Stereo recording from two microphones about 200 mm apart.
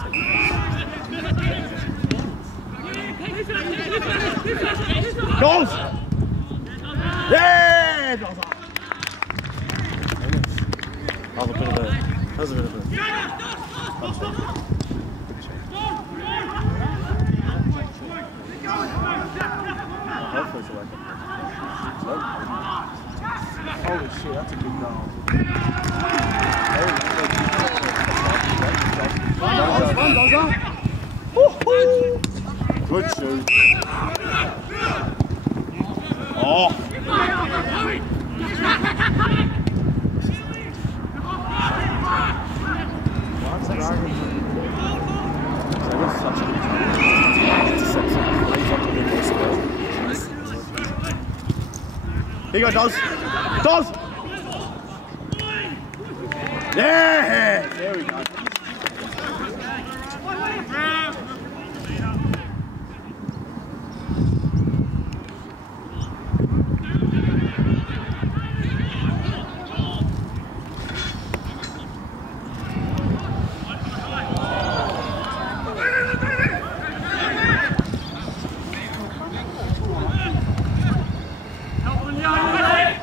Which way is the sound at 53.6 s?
15° left (ahead or behind).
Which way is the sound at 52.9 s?
5° right (ahead or behind).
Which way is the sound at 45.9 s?
15° left (ahead or behind).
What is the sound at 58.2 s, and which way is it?
Run, 15° left (ahead or behind).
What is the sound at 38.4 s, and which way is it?
Neigh, centre (ahead or behind).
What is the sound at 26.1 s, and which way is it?
Run, 15° right (ahead or behind).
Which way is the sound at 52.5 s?
15° left (ahead or behind).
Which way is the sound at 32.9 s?
15° left (ahead or behind).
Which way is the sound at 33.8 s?
10° left (ahead or behind).